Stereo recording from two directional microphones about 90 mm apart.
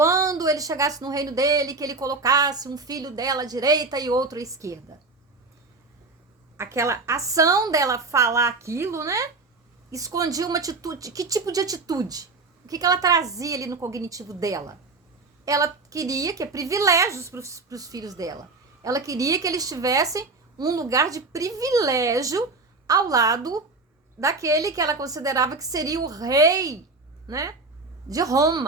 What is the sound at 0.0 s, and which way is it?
Speech, 35° right (ahead or behind).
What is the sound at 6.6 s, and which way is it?
Speech, 30° right (ahead or behind).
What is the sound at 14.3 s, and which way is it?
A woman's voice, 40° right (ahead or behind).